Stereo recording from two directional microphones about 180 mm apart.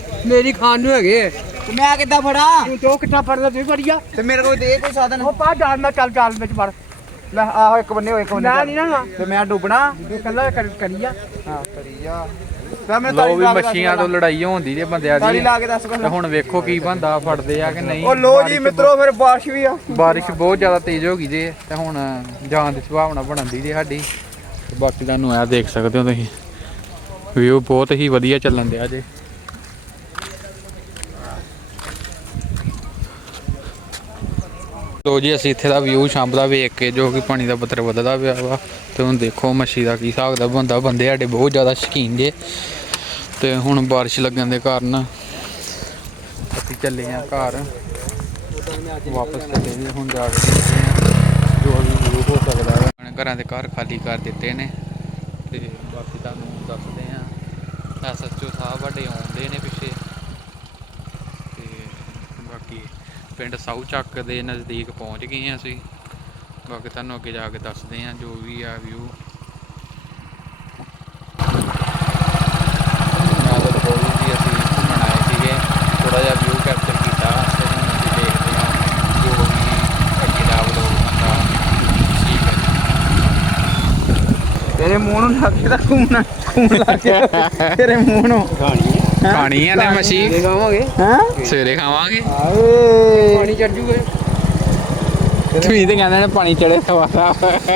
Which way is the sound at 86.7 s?
30° left (ahead or behind).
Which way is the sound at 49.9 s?
15° left (ahead or behind).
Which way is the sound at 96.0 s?
30° left (ahead or behind).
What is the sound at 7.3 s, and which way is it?
Speech, 5° right (ahead or behind).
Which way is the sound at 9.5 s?
10° right (ahead or behind).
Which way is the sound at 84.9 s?
5° left (ahead or behind).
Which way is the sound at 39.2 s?
10° left (ahead or behind).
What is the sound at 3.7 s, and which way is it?
Speech, 55° right (ahead or behind).